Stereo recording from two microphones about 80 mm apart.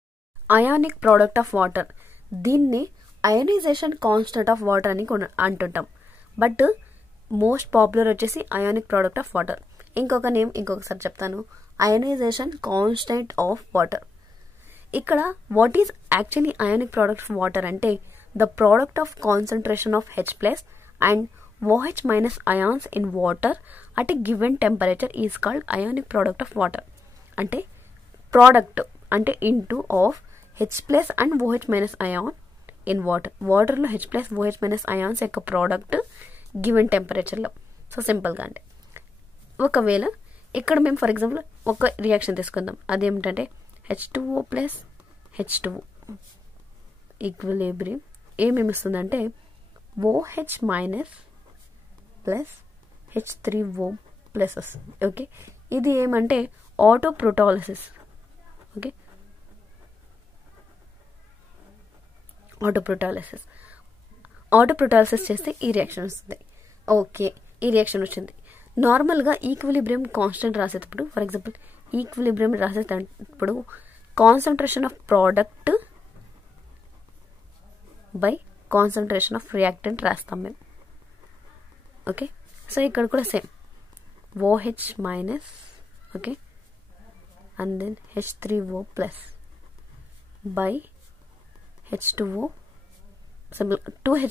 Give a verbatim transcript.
Ionic product of water. దీన్ని ionisation constant of water అని అంటుంటాం. బట్ మోస్ట్ పాపులర్ వచ్చేసి అయానిక్ ప్రోడక్ట్ ఆఫ్ వాటర్. ఇంకొక నేమ్ ఇంకొకసారి చెప్తాను, అయనైజేషన్ కాన్స్టెంట్ ఆఫ్ వాటర్. ఇక్కడ what is actually ionic product of water అంటే the product of concentration of H plus and OH minus ions in water at a given temperature is called ionic product of water. అంటే product అంటే into of H plus and OH minus ion in water. వాటర్లో H plus OH minus ions యొక్క product given టెంపరేచర్లో. So సింపుల్గా అంటే ఒకవేళ ఇక్కడ మేము for example ఒక రియాక్షన్ తీసుకుందాం, అదేమిటంటే హెచ్ టూ ఓ ప్లస్ హెచ్ టూ ఓ ఈక్విలిబ్రియం ఏమేమి ఇస్తుందంటే OH minus plus H three ఓ ప్లస్ వస్తుంది. ఓకే, ఇది ఏమంటే ఆటో ప్రోటాలిసిస్. ఓకే, ఆటో ప్రోటాలిసిస్ ఆటో ప్రోటాలిసిస్ చేస్తే ఈ రియాక్షన్ వస్తుంది. ఓకే, ఈ రియాక్షన్ వచ్చింది. నార్మల్గా ఈక్విలిబ్రియం కాన్స్టెంట్ రాసేటప్పుడు ఫర్ ఎగ్జాంపుల్ ఈక్విలిబ్రియం రాసేటప్పుడు concentration of product by concentration of reactant రాస్తాం మేము. ఓకే, సో ఇక్కడ కూడా same OH minus okay and then H three oh plus by H two oh simple two H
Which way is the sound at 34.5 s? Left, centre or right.
Right.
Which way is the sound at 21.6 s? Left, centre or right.
Right.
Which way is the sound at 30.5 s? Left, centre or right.
Right.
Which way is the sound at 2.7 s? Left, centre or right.
Right.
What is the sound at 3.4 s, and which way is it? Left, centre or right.
A woman's voice, right.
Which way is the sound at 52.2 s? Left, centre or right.
Right.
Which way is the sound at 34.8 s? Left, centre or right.
Right.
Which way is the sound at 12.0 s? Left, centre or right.
Right.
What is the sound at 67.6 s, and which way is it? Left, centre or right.
Speech, right.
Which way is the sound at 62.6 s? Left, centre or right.
Right.